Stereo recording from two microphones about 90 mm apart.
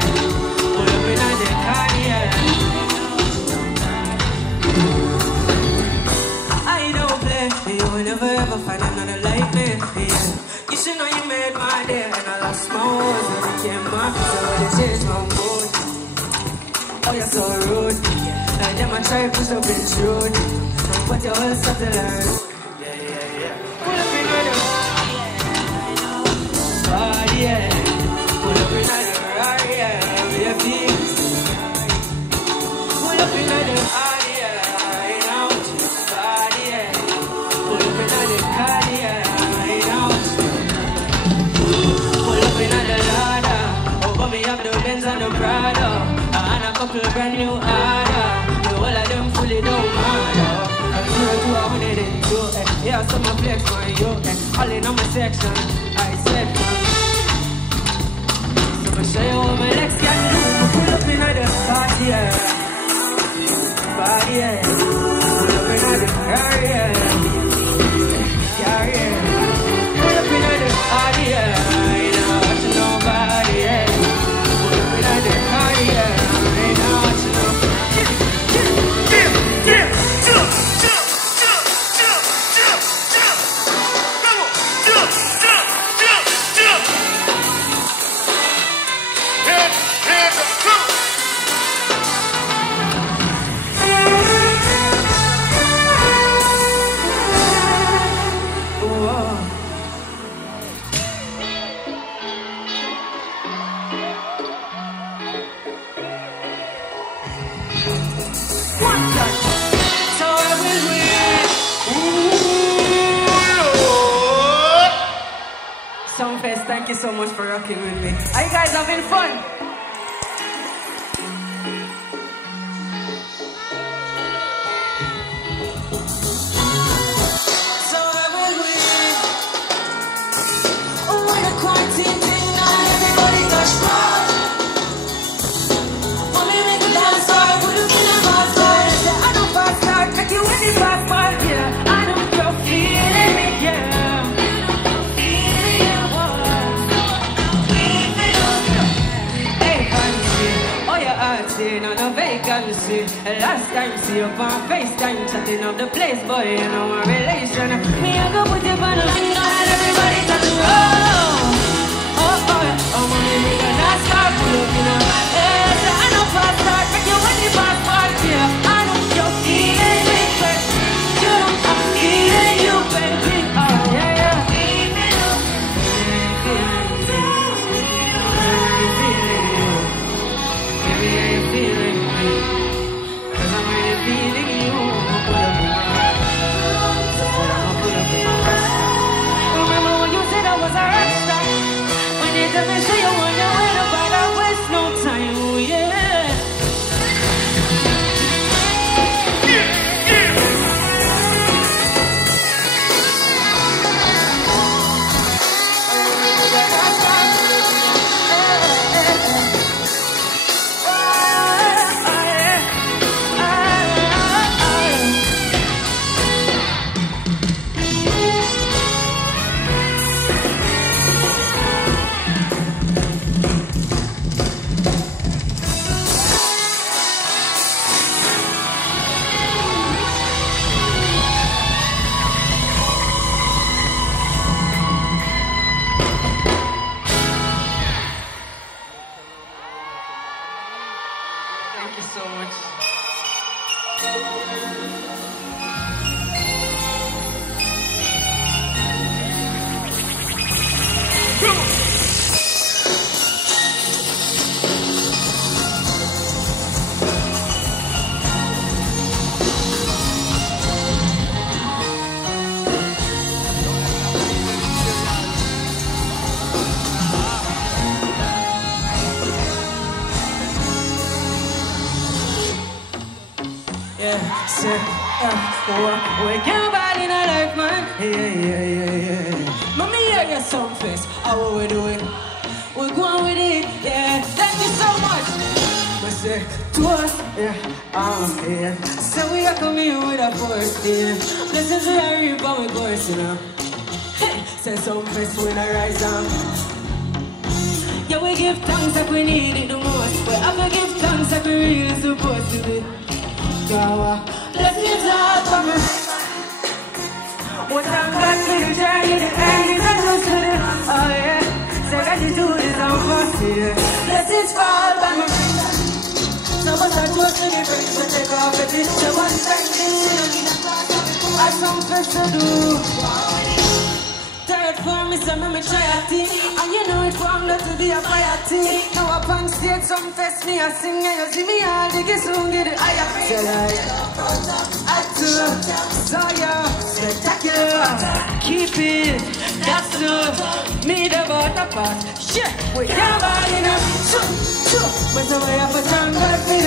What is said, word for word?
Pull up in the car, yeah. I don't play, you will never ever find another like me, yeah. You should know you made my day, and I lost my words when you came back, so they changed my mood. Oh, you're so rude, yeah. And them I try to push up in truth, but you all start to learn. Yeah, yeah, yeah. Pull up in the car, yeah. Pull up in the car, yeah. Baby. Pull up in the car, yeah. Pull up in the car, yeah. Pull up in the ladder. Over me up the Benz and the Prada. And a couple brand new order. The whole of them fully don't matter. I'm sure to have it in two. Yeah, some of flex my yo. All in on my section. I said, man. So I'll show you what my legs can do. Pull up in the party, yeah. Party, yeah. Pull up in the car, yeah. Car, yeah. Pull up in the party, yeah. I ain't watching nobody, yeah. Pull up in the party, yeah. I ain't watching nobody. Yeah, yeah, jump, jump, jump, jump, jump, jump. Come on, jump, jump, jump, jump. Head, head, come on. Songfest, thank you so much for rocking with me. Are you guys having fun? So I will win. Oh, when the quarantine thing, now everybody got strong. Mommy make a dance hard, put it in a fast start. I know fast start, make you win the fast part, yeah. I know you're feeling it, yeah. On a vacancy, last time see you on FaceTime, chatting up the place, boy, you know our relation. Me, I go put you on a finger and everybody got to roll. Oh, oh, oh, mommy, we gonna start looking up. Hey, I know fast start, make you win the fast part, yeah. I know you're feeling me, but you know I'm feeling you, baby. Oh, yeah, yeah. Feeling you. Baby, are you feeling me? Thank you so much. Yeah, say, uh, wake your body in a life, man. Yeah, yeah, yeah, yeah. Mommy, hear your song first. How we do it? We're going with it. Yeah, thank you so much. We say, to us, yeah, um, yeah. So we are coming with a force, yeah. Blessings we are reap and we course, you know. Hey, say some first when I rise up. Yeah, we give thanks like we need it the most. We have to give thanks like we really supposed to be. Blessings are coming. What I'm got to the journey, the end is a close to the. Oh yeah, so I got to do this on first, yeah. Blessings fall by me. So much I chose to the break, so take off with it. So one time this, I some first to do. Third for me, so me try a thing. And you know it's wrong not to be a fire thing. Now up on stage, some fest me a sing. And you see me all the kiss soon get it higher. Say like, actor, so yeah, spectacular. Keep it, that's the me the butter part. Shit, we can't buy enough. But so I have a turn back.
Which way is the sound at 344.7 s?
55° left (ahead or behind).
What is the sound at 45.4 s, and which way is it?
Music, 10° left (ahead or behind).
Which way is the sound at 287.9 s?
20° left (ahead or behind).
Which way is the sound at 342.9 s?
25° left (ahead or behind).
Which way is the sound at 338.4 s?
10° left (ahead or behind).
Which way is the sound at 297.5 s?
45° left (ahead or behind).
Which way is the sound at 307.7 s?
25° left (ahead or behind).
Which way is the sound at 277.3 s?
15° right (ahead or behind).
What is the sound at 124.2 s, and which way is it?
Music, 55° left (ahead or behind).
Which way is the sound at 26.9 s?
10° right (ahead or behind).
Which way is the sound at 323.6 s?
50° left (ahead or behind).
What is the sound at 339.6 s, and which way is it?
Music, 5° right (ahead or behind).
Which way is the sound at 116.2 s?
20° left (ahead or behind).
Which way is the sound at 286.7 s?
25° right (ahead or behind).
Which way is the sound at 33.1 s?
25° right (ahead or behind).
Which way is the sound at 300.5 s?
55° left (ahead or behind).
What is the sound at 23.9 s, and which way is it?
Music, 15° left (ahead or behind).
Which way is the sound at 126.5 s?
55° left (ahead or behind).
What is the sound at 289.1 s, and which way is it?
Music, 40° left (ahead or behind).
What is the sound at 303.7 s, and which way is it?
Music, 65° left (ahead or behind).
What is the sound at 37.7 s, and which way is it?
Music, 20° right (ahead or behind).